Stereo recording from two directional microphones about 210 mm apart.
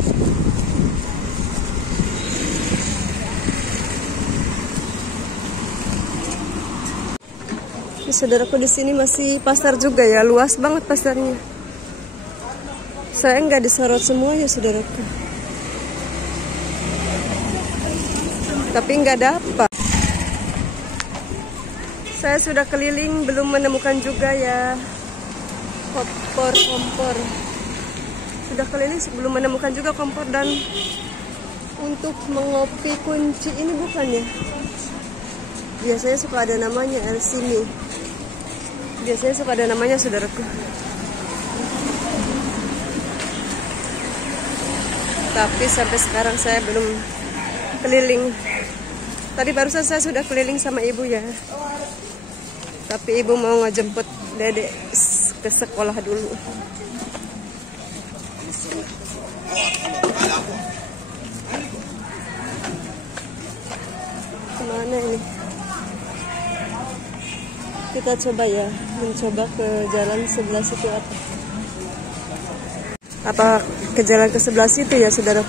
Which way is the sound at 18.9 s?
Centre (ahead or behind).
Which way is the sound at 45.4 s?
Centre (ahead or behind).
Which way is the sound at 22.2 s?
5° right (ahead or behind).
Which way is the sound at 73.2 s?
10° right (ahead or behind).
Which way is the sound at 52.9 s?
Centre (ahead or behind).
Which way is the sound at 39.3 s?
5° left (ahead or behind).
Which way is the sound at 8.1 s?
20° right (ahead or behind).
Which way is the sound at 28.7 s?
15° right (ahead or behind).